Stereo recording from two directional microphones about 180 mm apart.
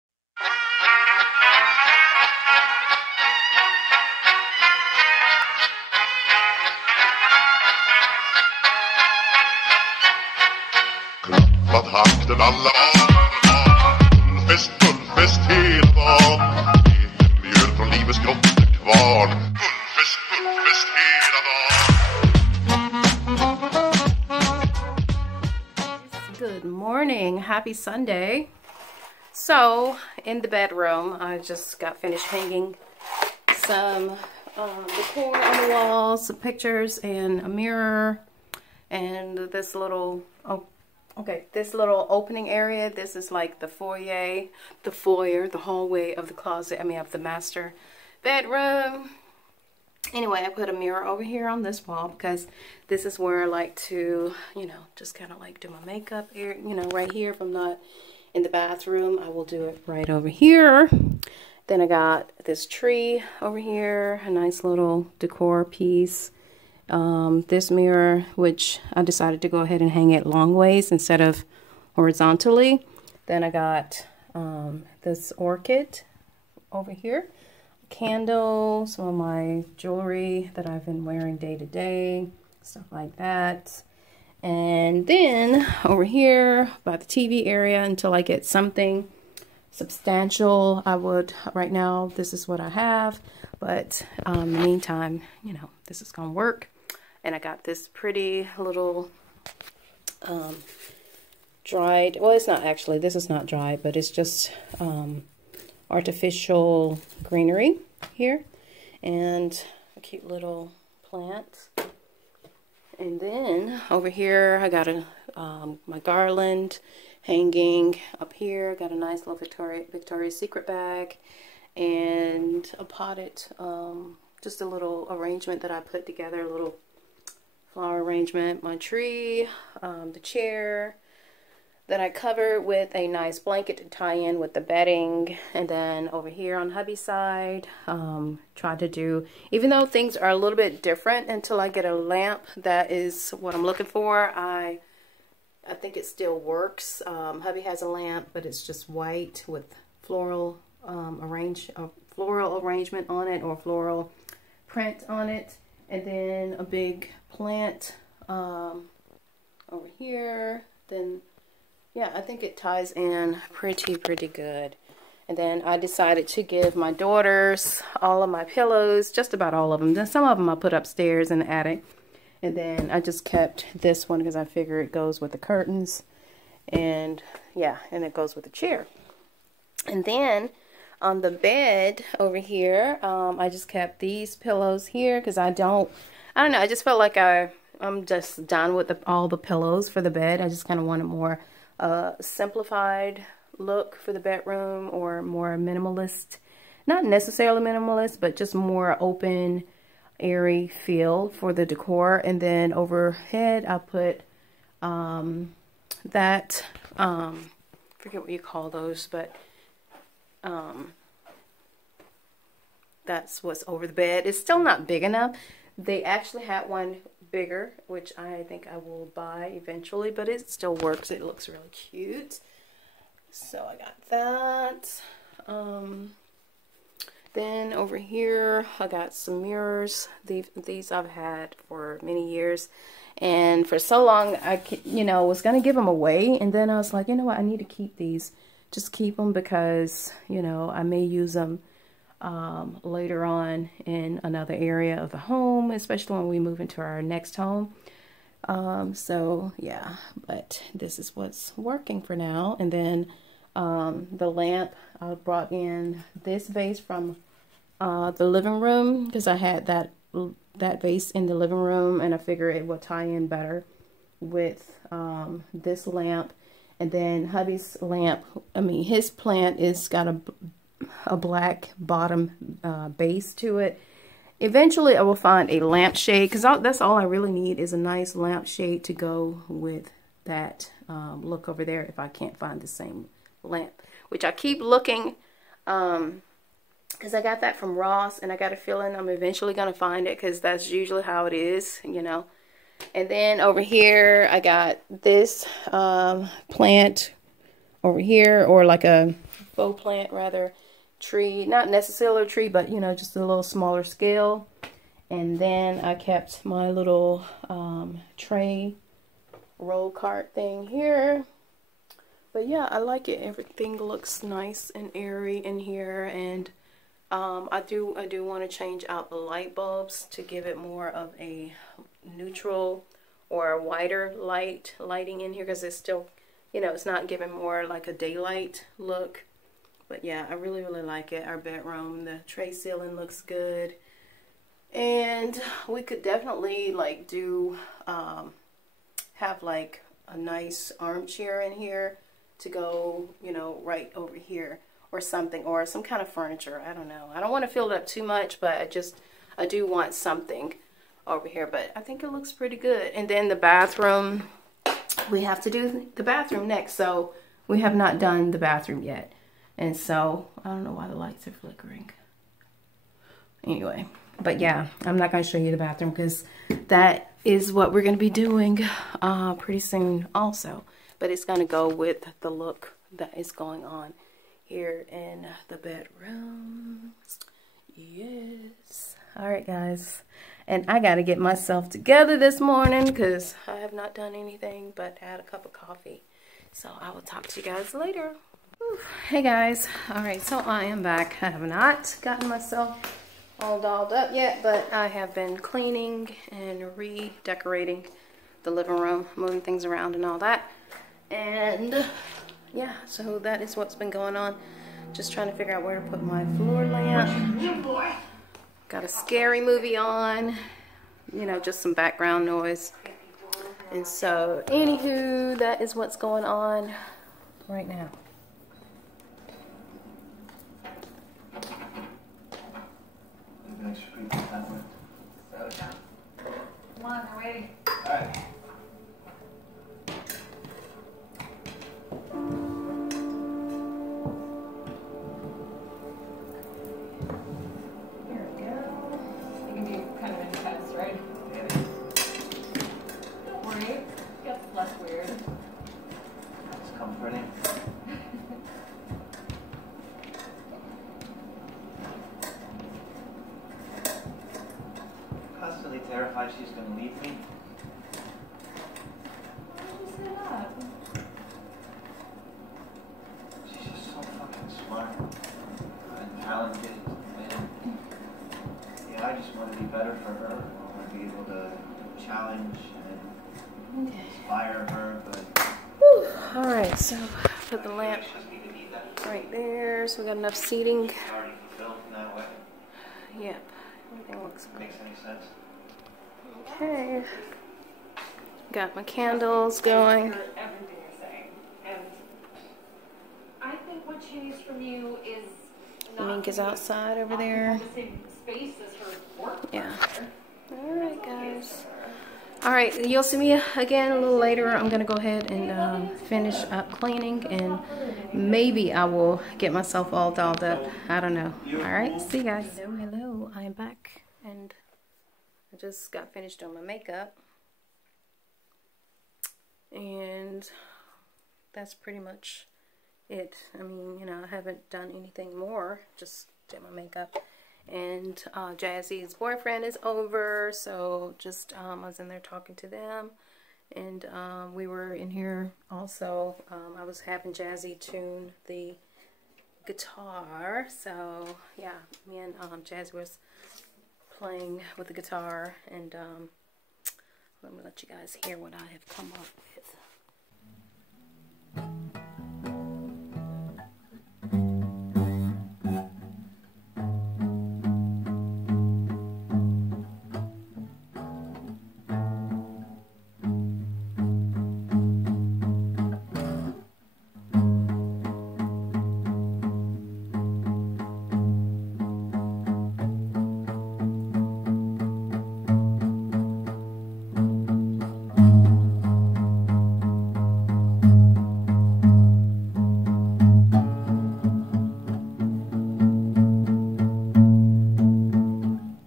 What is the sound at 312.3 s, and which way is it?
Speech, 20° right (ahead or behind).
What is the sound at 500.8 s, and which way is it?
Speech, 5° left (ahead or behind).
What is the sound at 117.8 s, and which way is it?
Speech, 40° right (ahead or behind).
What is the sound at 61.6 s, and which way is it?
Speech, 20° right (ahead or behind).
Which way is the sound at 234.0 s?
Centre (ahead or behind).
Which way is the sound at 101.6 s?
30° right (ahead or behind).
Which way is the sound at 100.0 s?
40° right (ahead or behind).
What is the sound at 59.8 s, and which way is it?
Speech, 60° right (ahead or behind).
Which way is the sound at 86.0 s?
35° right (ahead or behind).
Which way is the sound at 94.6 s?
Centre (ahead or behind).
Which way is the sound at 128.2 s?
55° right (ahead or behind).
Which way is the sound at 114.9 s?
30° right (ahead or behind).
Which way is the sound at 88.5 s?
55° right (ahead or behind).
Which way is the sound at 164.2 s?
55° right (ahead or behind).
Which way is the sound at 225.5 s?
55° right (ahead or behind).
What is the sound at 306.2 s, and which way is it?
Speech, 35° right (ahead or behind).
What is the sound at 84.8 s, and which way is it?
Speech, 50° right (ahead or behind).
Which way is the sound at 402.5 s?
15° right (ahead or behind).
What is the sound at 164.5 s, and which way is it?
Speech, 40° right (ahead or behind).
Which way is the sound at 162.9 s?
15° right (ahead or behind).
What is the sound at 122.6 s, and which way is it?
Speech, 35° right (ahead or behind).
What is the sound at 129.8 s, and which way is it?
Speech, 10° right (ahead or behind).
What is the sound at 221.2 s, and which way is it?
Speech, 55° right (ahead or behind).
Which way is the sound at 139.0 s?
Centre (ahead or behind).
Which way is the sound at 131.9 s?
Centre (ahead or behind).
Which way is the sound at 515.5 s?
5° right (ahead or behind).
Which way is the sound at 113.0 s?
20° right (ahead or behind).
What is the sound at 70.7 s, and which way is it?
Speech, 35° right (ahead or behind).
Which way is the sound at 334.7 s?
15° left (ahead or behind).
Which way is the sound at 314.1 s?
10° right (ahead or behind).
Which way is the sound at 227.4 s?
45° right (ahead or behind).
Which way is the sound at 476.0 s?
10° right (ahead or behind).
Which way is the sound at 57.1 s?
30° right (ahead or behind).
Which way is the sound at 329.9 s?
5° left (ahead or behind).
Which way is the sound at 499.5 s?
5° left (ahead or behind).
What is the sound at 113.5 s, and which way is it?
Speech, 50° right (ahead or behind).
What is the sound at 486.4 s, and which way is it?
A child's voice, 15° right (ahead or behind).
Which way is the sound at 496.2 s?
30° right (ahead or behind).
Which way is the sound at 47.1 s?
5° right (ahead or behind).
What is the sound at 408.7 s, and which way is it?
A woman's voice, 10° right (ahead or behind).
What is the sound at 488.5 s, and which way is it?
Speech, centre (ahead or behind).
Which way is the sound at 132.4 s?
10° right (ahead or behind).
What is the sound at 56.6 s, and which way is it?
Speech, 15° right (ahead or behind).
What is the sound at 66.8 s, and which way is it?
Speech, 25° right (ahead or behind).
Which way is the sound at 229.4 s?
20° right (ahead or behind).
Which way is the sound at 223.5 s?
35° right (ahead or behind).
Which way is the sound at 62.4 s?
Centre (ahead or behind).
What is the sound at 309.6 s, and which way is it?
Speech, 20° right (ahead or behind).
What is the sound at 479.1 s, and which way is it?
Speech, 15° right (ahead or behind).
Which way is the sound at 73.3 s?
15° right (ahead or behind).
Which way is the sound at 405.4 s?
15° left (ahead or behind).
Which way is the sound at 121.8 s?
45° right (ahead or behind).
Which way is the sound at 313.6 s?
35° right (ahead or behind).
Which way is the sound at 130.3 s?
Centre (ahead or behind).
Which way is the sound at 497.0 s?
50° right (ahead or behind).